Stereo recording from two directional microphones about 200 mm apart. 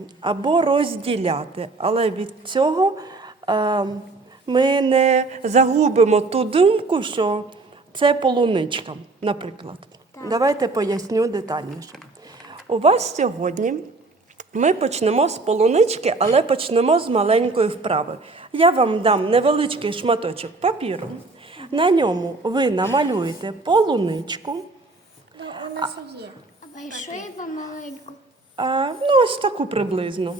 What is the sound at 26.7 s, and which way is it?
A woman's voice, 40° left (ahead or behind).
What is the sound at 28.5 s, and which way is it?
A woman's voice, 25° right (ahead or behind).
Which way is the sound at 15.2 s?
35° right (ahead or behind).